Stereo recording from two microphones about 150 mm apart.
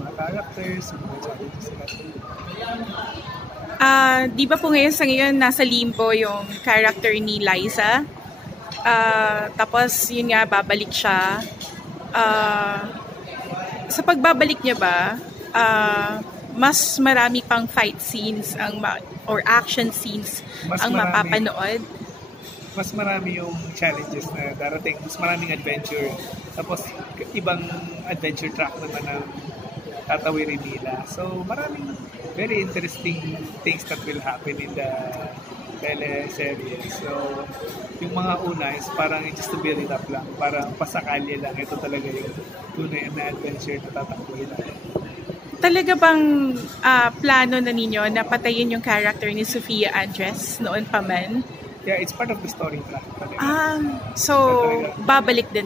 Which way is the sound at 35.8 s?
15° right (ahead or behind).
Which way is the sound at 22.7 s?
20° right (ahead or behind).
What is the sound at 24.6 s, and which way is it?
Speech, 15° right (ahead or behind).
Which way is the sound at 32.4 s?
15° right (ahead or behind).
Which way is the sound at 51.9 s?
15° right (ahead or behind).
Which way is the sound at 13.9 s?
Centre (ahead or behind).